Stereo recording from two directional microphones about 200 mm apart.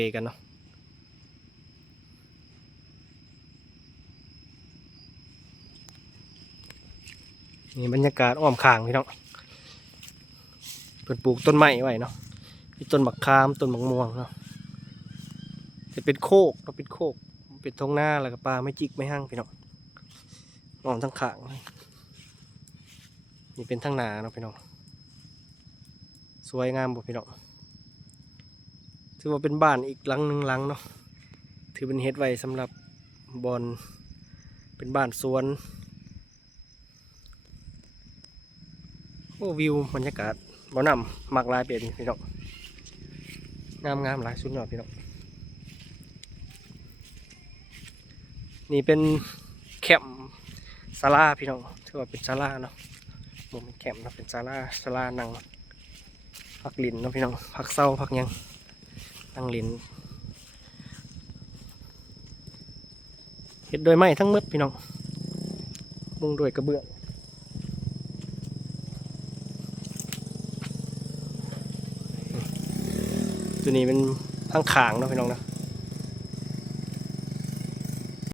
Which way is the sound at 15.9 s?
5° right (ahead or behind).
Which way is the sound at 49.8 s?
Centre (ahead or behind).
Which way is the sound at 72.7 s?
55° right (ahead or behind).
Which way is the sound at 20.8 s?
5° right (ahead or behind).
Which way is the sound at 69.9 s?
5° right (ahead or behind).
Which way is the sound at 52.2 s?
5° left (ahead or behind).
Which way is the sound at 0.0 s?
Centre (ahead or behind).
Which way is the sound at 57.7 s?
Centre (ahead or behind).